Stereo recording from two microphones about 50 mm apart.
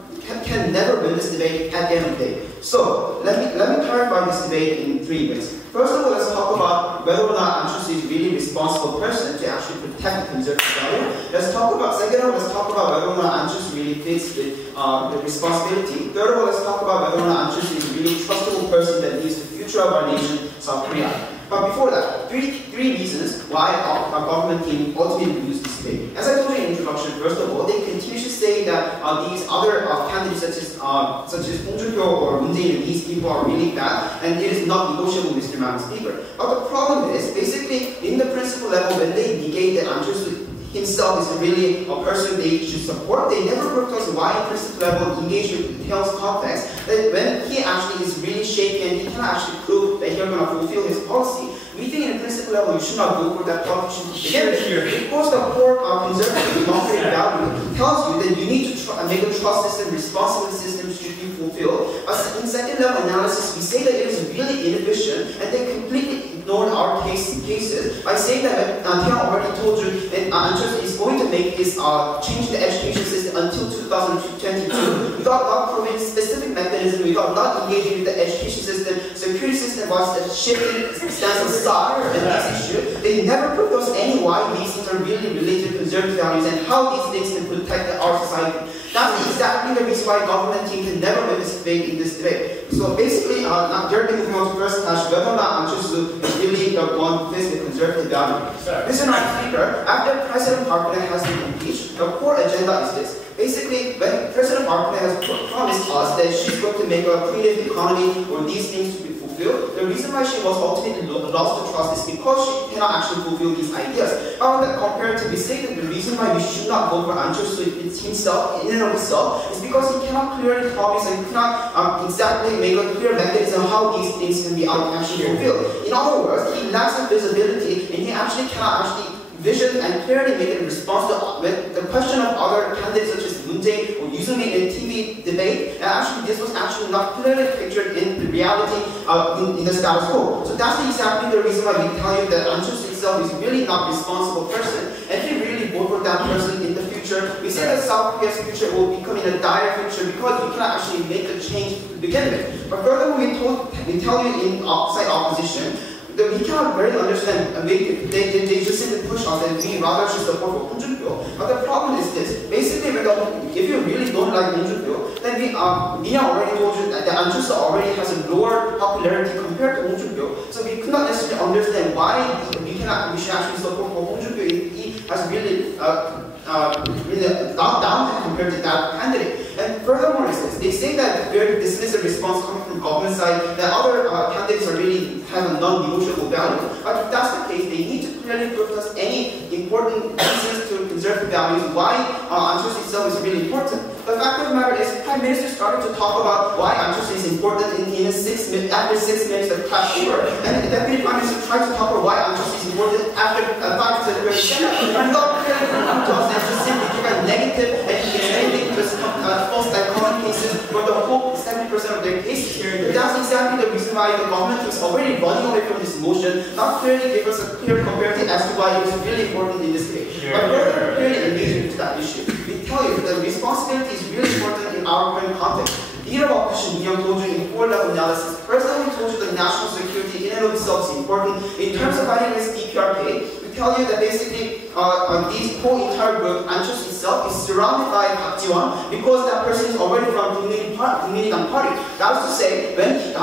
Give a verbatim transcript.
can, can never win this debate at the end of the day. So let me let me clarify this debate in three ways. First of all, let's talk about whether or not Anschutz is really a responsible person to actually protect the conservative value. Let's talk about second of all, let's talk about whether or not Anschutz really fits with uh, the responsibility. Third of all, let's talk about whether or not Anschutz is a really trustable person that leads the future of our nation, South Korea. But before that, three three reasons why our, our government team ultimately lose this debate. As I told you in introduction, first of all, they continue to say that uh, these other uh, candidates such as uh, such as Bong Joon-ho or Moon Jae-in, these people are really bad, and it is not negotiable, Mister Madam Speaker. But the problem is, basically, in the principal level, when they negate the Anschutz himself is really a person they should support, they never propose why in principal level engage with details context, that when he actually is really shaken, he cannot actually prove that he's going to fulfill his policy. We think in a principal level, you should not go for that politician to begin with. Because the core uh, conservative democratic value tells you that you need to tr make a trust system, responsible system should be fulfilled. But in second level analysis, we say that it is really inefficient, and they completely ignored our case, cases by saying that uh, Tae already told you that uh, Anschutz is going to make this uh, change the education system until two thousand twenty-two without not proving specific mechanism, without not engaging with the education system, security system was a shifting stance aside and this issue. They never propose any why these things are really related to conservative values and how these things can protect our society. That's exactly the reason why government team can never win this debate in this debate. So basically, uh, now they're moving on to first clash whether or not Anschutz is really the one who fits the conservative value. Mister Speaker, after President Park Geun-hye has been impeached, the core agenda is this. Basically, when President Park Geun-hye has promised us that she's going to make a creative economy or these things to be fulfilled, the reason why she was ultimately lost the trust is because she cannot actually fulfill these ideas. However, comparatively stated, the reason why we should not go for Anschutz himself, in and of himself, is because he cannot clearly promise and cannot um, exactly make a clear mechanism how these things can be actually fulfilled. In other words, he lacks the visibility and he actually cannot actually vision and clearly make a response to when the question of other candidates such as Moon Jae or using it in T V debate, and actually this was actually not clearly pictured in the reality uh, in, in the status quo. So that's exactly the reason why we tell you that Anschutz itself is really not a responsible person, and if you really vote for that person in the future, we say that South Korea's future will become in a dire future because you cannot actually make a change to begin with. But furthermore, we, told, we tell you in outside opposition, that we cannot really understand, uh, they, they, they, they just simply push us and we rather should support for Bong Joon-ho. But the problem is this, basically if you really don't like Bong Joon-ho, then we, um, Nina already told you that the Anschutz already has a lower popularity compared to Bong Joon-ho. So we could not necessarily understand why we cannot, we should actually support for Bong Joon-ho if he has really, uh, uh, really down, down compared to that candidate. And furthermore is this, they say that very dismissive response coming from government side that other uh, candidates are really have a non-negotiable value. But if that's the case, they need to clearly propose any important reasons to conserve the values why uh, Anschutz itself is really important. The fact of the matter is, Prime Minister started to talk about why Anschutz is important in, in a six minutes, after six minutes of class over. And the Deputy Prime Minister tried to talk about why Anschutz is important after uh, five to the Senate. And without clearly coming to us and just simply give a negative and anything just uh, false dichotomy cases for the whole seventy percent of their cases here. That's exactly the reason why the government is already running away from this motion, not clearly give us a clear comparative as to why it was really important in this case. But further clearly engaging with that issue, we tell you that the responsibility is really important in our current context. Leader of opposition, Young told you in four-level analysis. First of all, we told you that national security in and of itself is important. In terms of fighting against D P R K, we tell you that basically uh, uh, this whole entire group, Anschutz itself, is surrounded by Park Ji-won because that person is already from the Kuminidang party. That is to say, when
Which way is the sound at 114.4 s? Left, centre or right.
Centre.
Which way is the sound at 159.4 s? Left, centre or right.
Centre.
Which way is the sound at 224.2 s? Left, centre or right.
Centre.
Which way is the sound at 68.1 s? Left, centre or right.
Centre.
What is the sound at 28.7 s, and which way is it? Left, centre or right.
A man's voice, centre.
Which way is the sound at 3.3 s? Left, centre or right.
Centre.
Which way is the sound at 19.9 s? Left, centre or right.
Centre.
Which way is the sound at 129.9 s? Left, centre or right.
Centre.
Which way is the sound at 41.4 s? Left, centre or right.
Centre.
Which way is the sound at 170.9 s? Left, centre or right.
Centre.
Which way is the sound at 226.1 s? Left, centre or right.
Centre.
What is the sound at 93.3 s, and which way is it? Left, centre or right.
A woman's voice, centre.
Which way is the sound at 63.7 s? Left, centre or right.
Left.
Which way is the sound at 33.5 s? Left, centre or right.
Centre.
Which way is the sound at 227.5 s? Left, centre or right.
Centre.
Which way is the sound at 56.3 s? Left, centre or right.
Left.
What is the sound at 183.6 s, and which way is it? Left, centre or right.
A woman's voice, centre.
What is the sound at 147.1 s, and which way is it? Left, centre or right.
Speech, centre.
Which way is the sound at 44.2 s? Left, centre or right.
Centre.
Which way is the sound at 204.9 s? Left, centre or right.
Centre.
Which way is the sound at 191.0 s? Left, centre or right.
Centre.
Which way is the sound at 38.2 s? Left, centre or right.
Centre.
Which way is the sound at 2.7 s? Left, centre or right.
Centre.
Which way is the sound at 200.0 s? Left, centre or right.
Centre.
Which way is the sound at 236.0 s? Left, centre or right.
Centre.